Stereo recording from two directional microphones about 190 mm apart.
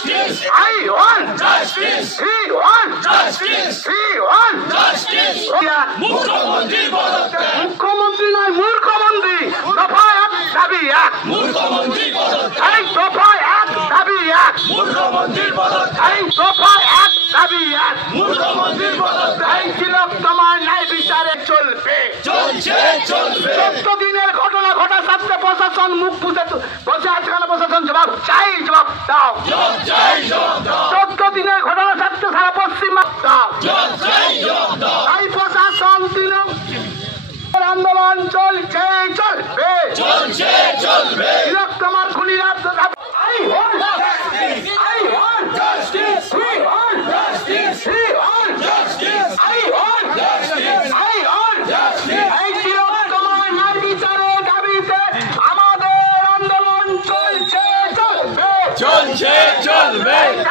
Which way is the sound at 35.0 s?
20° right (ahead or behind).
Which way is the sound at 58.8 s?
30° left (ahead or behind).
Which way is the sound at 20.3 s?
10° right (ahead or behind).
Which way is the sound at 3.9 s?
15° right (ahead or behind).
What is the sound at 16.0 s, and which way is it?
Speech, 15° right (ahead or behind).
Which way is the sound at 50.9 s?
40° left (ahead or behind).